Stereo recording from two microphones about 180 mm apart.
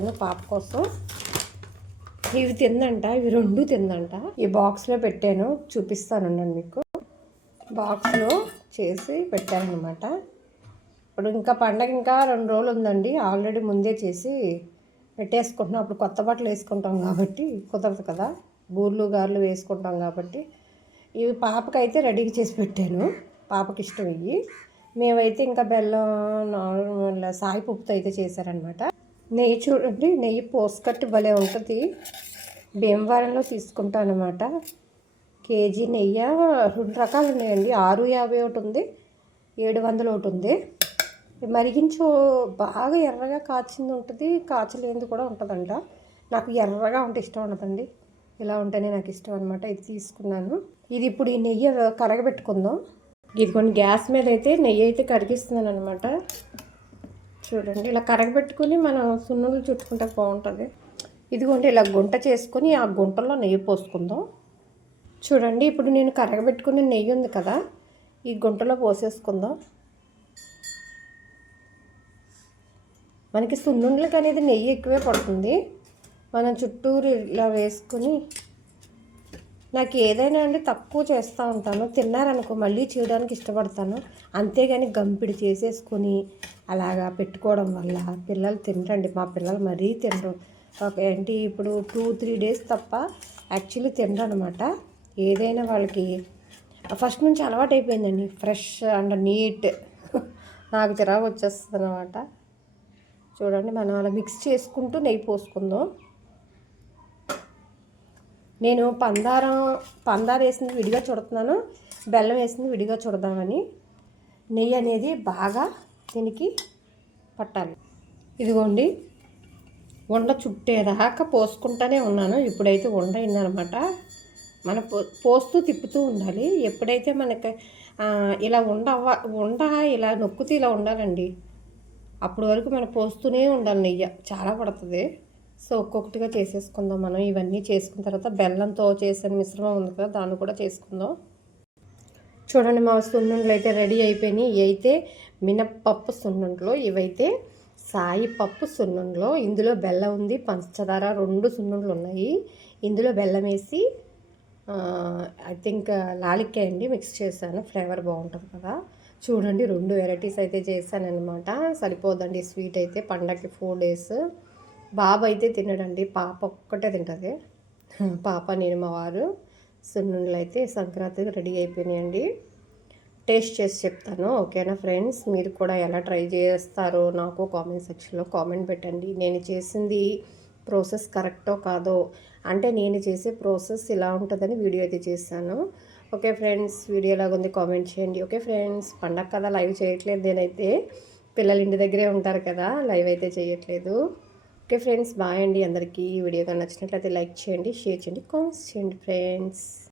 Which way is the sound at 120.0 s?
25° right (ahead or behind).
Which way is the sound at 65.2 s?
25° right (ahead or behind).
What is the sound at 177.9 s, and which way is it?
Speech, 20° right (ahead or behind).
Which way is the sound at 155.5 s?
20° right (ahead or behind).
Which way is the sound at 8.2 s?
20° right (ahead or behind).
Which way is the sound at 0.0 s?
25° right (ahead or behind).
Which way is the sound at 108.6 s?
20° right (ahead or behind).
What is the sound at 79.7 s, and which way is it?
A woman's voice, 20° right (ahead or behind).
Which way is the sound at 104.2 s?
20° right (ahead or behind).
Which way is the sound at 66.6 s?
25° right (ahead or behind).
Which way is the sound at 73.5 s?
15° right (ahead or behind).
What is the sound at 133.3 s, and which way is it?
A woman's voice, 30° right (ahead or behind).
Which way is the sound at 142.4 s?
15° right (ahead or behind).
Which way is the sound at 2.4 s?
35° right (ahead or behind).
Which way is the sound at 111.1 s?
20° right (ahead or behind).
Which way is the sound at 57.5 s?
25° right (ahead or behind).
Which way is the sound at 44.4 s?
15° right (ahead or behind).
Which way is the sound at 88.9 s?
20° right (ahead or behind).